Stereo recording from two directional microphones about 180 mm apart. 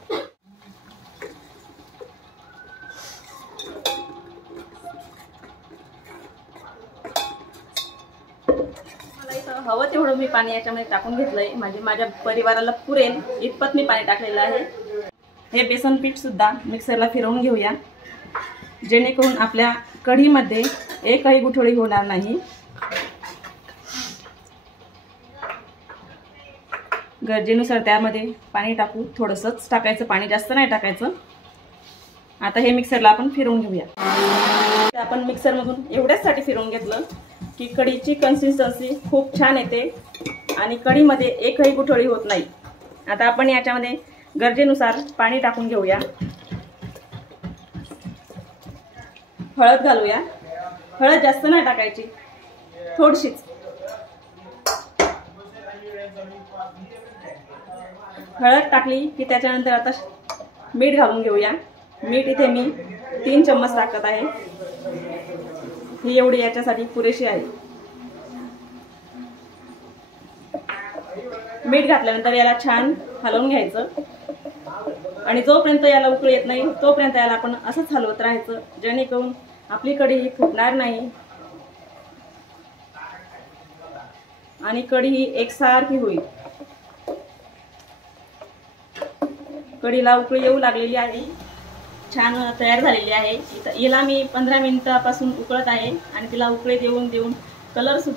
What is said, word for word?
हवं तेवढं मी पाणी याच्यामध्ये टाकून घेतलंय, म्हणजे माझ्या परिवाराला पुरेल इतपत मी पाणी टाकलेलं आहे। हे बेसन पीठ सुद्धा मिक्सरला फिरवून घेऊया, जेणेकरून आपल्या कढीमध्ये एकही गुठळी होणार नाही। गरजेनुसार त्यामध्ये पाणी टाकू, थोडंसंच टाकायचं पाणी, जास्त नाही टाकायचं। आता हे मिक्सरला आपण फिरवून घेऊया। आपण मिक्सरमधून एवढ्याचसाठी फिरवून घेतलं की कढीची कन्सिस्टन्सी खूप छान येते आणि कढीमध्ये एकही गुठळी होत नाही। आता आपण याच्यामध्ये गरजेनुसार पाणी टाकून घेऊया, हळद घालूया। हळद जास्त नाही टाकायची, थोडीशीच। हळद टाकली की त्याच्यानंतर आता मीठ घालून घेऊया। मीठ इथे मी तीन चम्मच टाकत आहे, ही एवढी याच्यासाठी पुरेशी आहे। मीठ घातल्यानंतर याला छान हलवून घ्यायचं आणि जोपर्यंत याला उकळी येत नाही तोपर्यंत याला आपण असंच हलवत राहायचं, जेणेकरून आपली कढी ही फुटणार नाही आणि कढी ही एकसारखी होईल। कढीला उकळी येऊ लागलेली आहे, छान तयार झालेली आहे। हिला मी पंधरा मिनिटापासून उकळत आहे आणि तिला उकळी देऊन देऊन कलर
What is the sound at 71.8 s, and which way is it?
A woman's voice, 30° left (ahead or behind).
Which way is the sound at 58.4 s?
20° left (ahead or behind).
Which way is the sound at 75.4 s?
30° left (ahead or behind).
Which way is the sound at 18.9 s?
15° left (ahead or behind).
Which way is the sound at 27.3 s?
5° left (ahead or behind).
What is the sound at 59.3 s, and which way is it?
Speech, 20° left (ahead or behind).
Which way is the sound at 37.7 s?
25° left (ahead or behind).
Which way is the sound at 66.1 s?
25° left (ahead or behind).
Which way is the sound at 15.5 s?
25° left (ahead or behind).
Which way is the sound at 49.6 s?
25° left (ahead or behind).